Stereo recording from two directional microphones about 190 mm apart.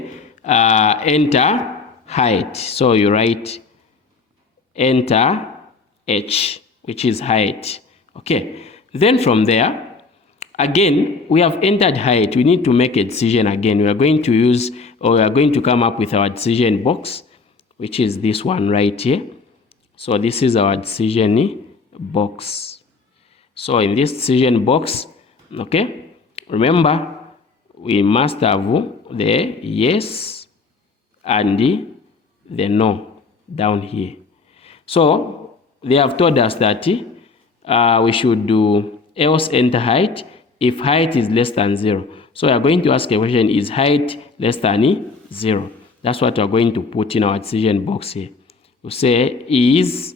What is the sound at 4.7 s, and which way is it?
Speech, 35° left (ahead or behind).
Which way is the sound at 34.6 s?
30° left (ahead or behind).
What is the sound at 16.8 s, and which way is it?
Speech, 30° left (ahead or behind).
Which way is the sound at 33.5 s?
30° left (ahead or behind).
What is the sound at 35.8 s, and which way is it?
Speech, 30° left (ahead or behind).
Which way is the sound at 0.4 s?
35° left (ahead or behind).